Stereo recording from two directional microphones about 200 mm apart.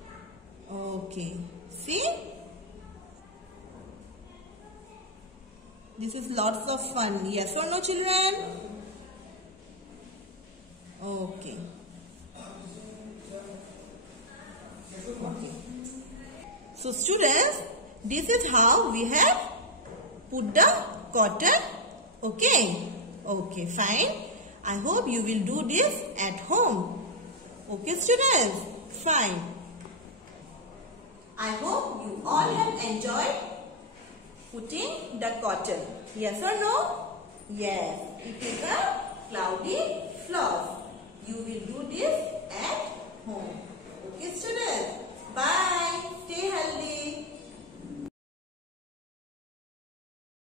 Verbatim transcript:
Okay. See? This is lots of fun. Yes or no, children? Okay. Okay. So students, this is how we have put the cotton. Okay. Okay, fine. I hope you will do this at home. Okay, students? Fine. I hope you all have enjoyed putting the cotton. Yes or no? Yes. It is a cloudy floss. You will do this at home. Okay, students? Bye. Stay healthy.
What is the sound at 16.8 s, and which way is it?
A woman's voice, 35° right (ahead or behind).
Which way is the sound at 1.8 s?
35° right (ahead or behind).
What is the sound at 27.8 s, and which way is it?
A woman's voice, 35° right (ahead or behind).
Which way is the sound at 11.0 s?
35° right (ahead or behind).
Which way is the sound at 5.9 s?
30° right (ahead or behind).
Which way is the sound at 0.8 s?
35° right (ahead or behind).